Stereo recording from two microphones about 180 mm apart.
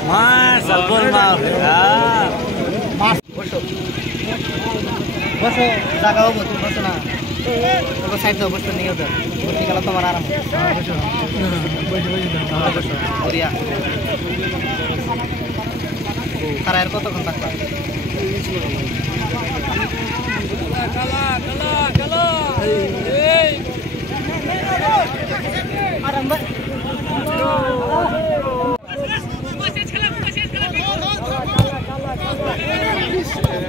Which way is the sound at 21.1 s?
15° left (ahead or behind).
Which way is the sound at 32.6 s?
65° right (ahead or behind).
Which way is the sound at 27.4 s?
20° left (ahead or behind).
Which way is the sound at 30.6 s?
65° right (ahead or behind).